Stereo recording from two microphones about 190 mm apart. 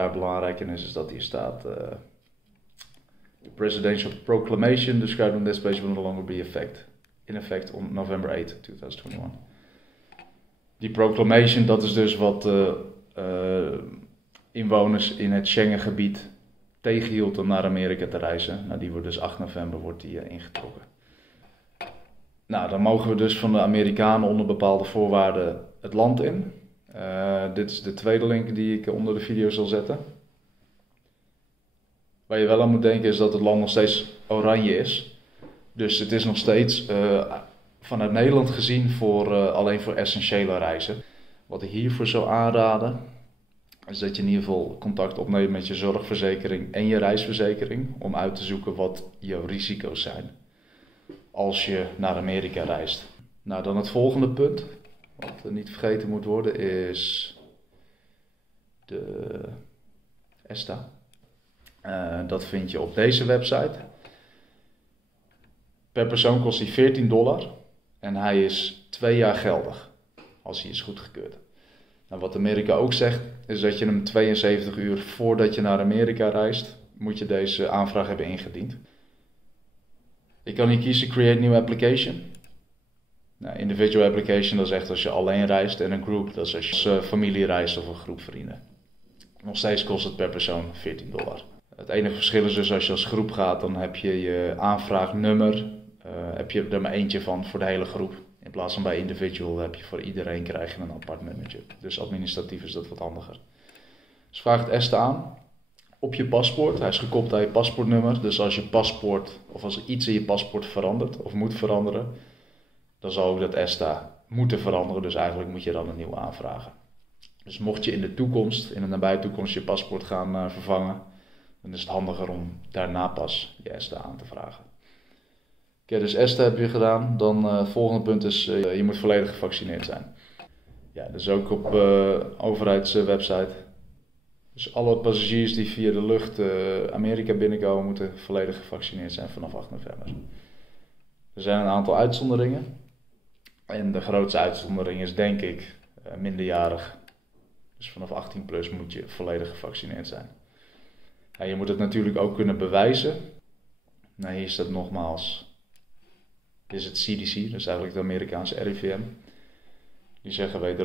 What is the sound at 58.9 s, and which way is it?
A man's voice, centre (ahead or behind).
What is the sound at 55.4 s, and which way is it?
A man's voice, 5° right (ahead or behind).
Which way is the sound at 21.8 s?
55° left (ahead or behind).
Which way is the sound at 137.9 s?
5° right (ahead or behind).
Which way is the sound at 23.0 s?
5° right (ahead or behind).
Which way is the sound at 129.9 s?
5° right (ahead or behind).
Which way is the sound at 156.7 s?
5° right (ahead or behind).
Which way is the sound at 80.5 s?
5° right (ahead or behind).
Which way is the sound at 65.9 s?
5° right (ahead or behind).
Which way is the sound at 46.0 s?
5° right (ahead or behind).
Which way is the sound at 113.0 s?
5° right (ahead or behind).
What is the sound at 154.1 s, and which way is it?
Speech, 5° right (ahead or behind).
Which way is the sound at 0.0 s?
10° right (ahead or behind).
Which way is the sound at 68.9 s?
5° right (ahead or behind).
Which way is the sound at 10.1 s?
60° left (ahead or behind).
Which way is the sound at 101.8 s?
5° right (ahead or behind).